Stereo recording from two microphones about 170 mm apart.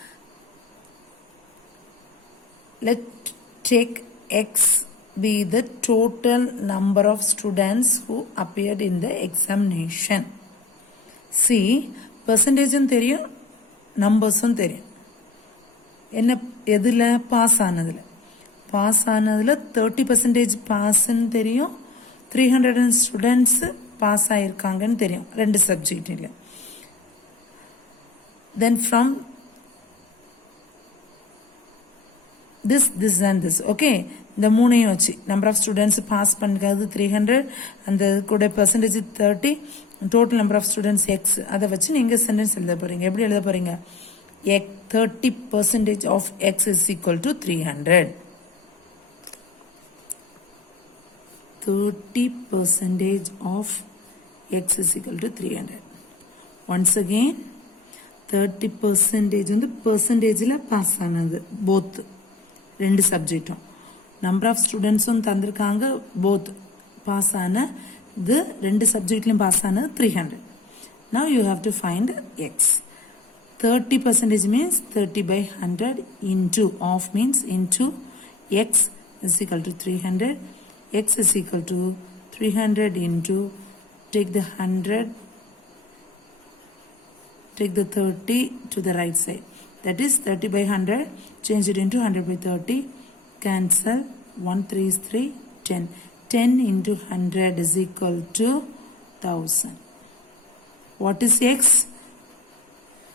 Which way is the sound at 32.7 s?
50° left (ahead or behind).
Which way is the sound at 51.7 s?
50° left (ahead or behind).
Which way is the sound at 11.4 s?
55° left (ahead or behind).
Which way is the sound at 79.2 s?
50° left (ahead or behind).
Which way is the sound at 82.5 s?
55° left (ahead or behind).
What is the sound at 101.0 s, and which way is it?
A woman's voice, 50° left (ahead or behind).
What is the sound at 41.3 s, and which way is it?
A woman's voice, 50° left (ahead or behind).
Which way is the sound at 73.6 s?
50° left (ahead or behind).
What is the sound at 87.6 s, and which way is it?
A woman's voice, 50° left (ahead or behind).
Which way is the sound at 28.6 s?
50° left (ahead or behind).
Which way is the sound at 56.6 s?
50° left (ahead or behind).